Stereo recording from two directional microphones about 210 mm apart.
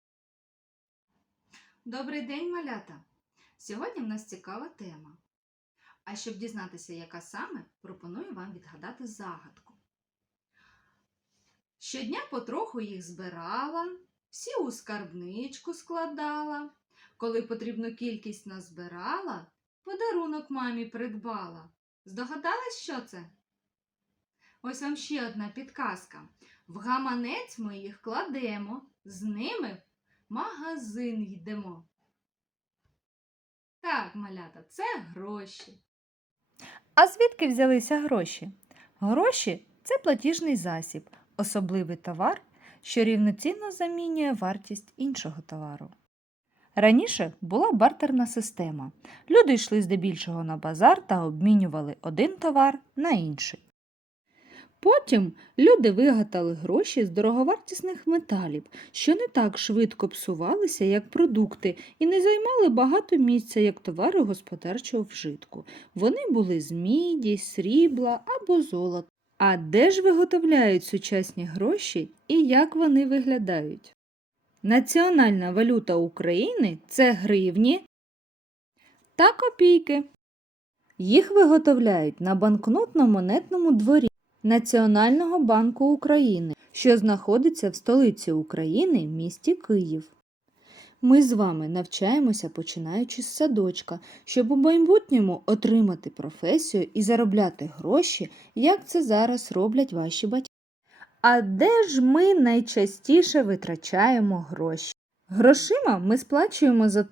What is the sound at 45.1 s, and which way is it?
Speech, 15° right (ahead or behind).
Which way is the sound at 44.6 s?
10° left (ahead or behind).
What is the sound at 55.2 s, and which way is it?
A woman's voice, 50° right (ahead or behind).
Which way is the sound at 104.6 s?
15° right (ahead or behind).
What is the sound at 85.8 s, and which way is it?
A woman's voice, 20° right (ahead or behind).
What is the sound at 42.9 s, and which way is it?
Speech, 10° right (ahead or behind).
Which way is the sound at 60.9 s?
50° right (ahead or behind).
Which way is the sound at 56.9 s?
45° right (ahead or behind).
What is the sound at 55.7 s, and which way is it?
Speech, 20° right (ahead or behind).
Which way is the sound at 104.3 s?
Centre (ahead or behind).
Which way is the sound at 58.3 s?
25° right (ahead or behind).